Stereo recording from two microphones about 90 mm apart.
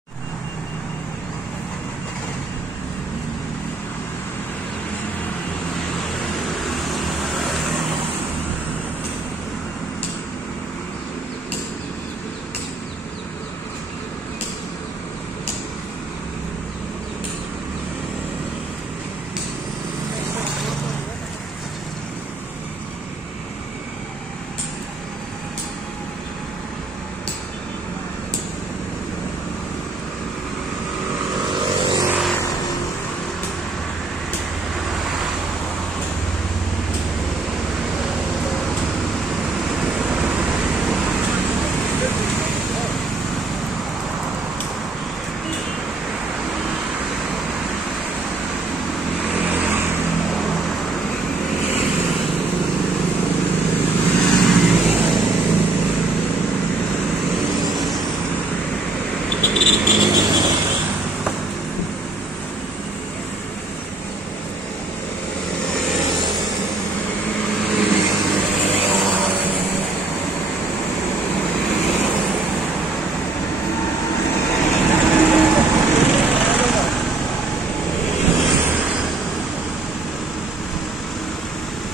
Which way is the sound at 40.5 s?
5° right (ahead or behind).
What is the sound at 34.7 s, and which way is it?
Vehicle, centre (ahead or behind).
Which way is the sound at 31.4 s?
55° right (ahead or behind).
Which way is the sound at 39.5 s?
5° right (ahead or behind).